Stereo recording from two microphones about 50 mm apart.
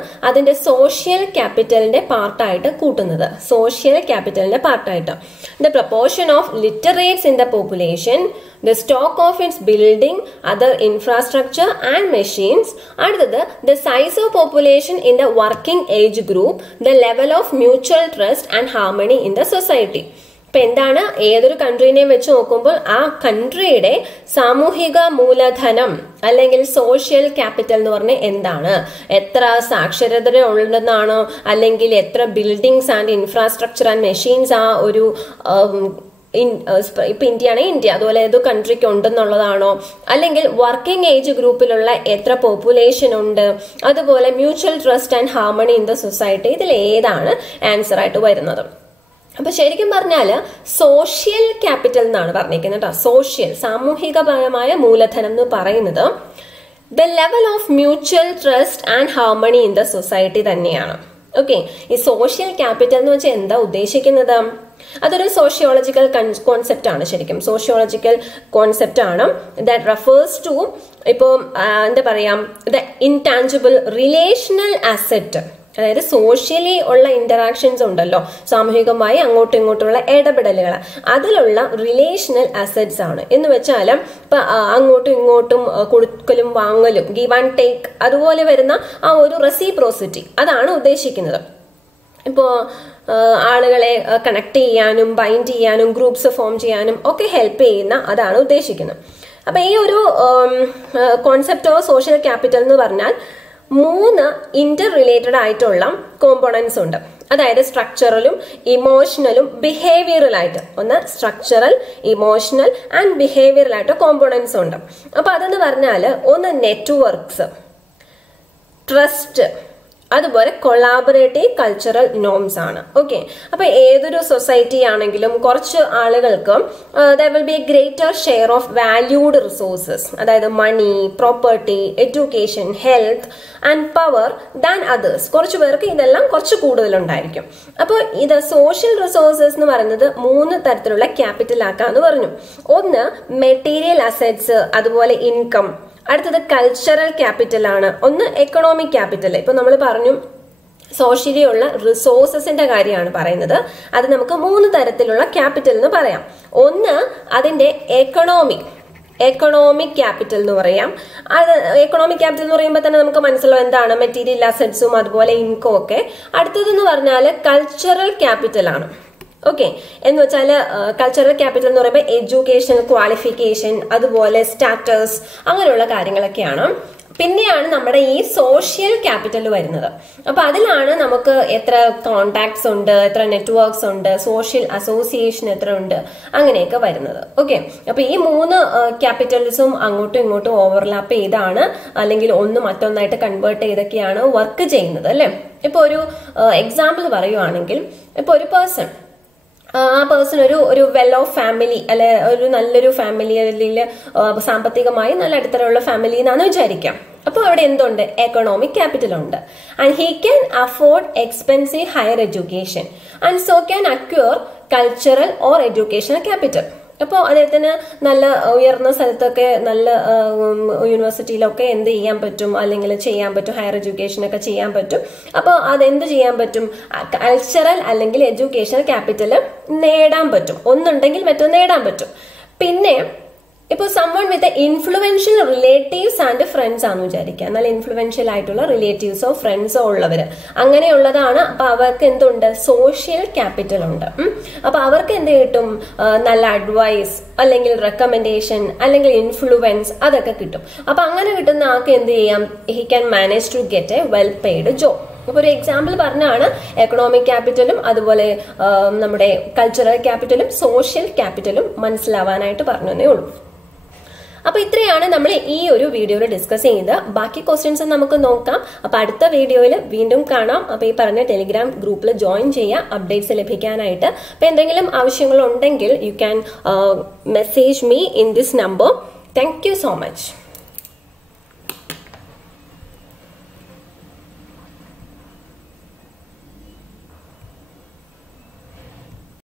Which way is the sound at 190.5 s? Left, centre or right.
Centre.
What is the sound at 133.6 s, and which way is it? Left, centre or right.
A woman's voice, centre.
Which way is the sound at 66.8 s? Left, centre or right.
Centre.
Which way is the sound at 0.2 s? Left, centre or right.
Centre.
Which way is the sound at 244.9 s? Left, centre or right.
Centre.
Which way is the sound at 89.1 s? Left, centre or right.
Centre.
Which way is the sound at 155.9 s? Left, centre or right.
Centre.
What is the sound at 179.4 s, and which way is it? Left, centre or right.
A woman's voice, centre.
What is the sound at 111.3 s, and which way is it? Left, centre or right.
A woman's voice, centre.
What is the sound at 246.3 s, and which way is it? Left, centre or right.
A woman's voice, centre.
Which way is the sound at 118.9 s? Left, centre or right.
Centre.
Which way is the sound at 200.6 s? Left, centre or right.
Centre.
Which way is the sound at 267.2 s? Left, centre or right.
Centre.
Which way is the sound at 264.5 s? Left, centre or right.
Centre.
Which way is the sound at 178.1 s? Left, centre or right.
Centre.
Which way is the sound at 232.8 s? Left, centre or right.
Centre.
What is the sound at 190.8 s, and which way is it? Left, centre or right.
A woman's voice, centre.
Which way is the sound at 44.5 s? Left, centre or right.
Centre.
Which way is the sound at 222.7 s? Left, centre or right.
Centre.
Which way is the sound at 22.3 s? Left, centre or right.
Centre.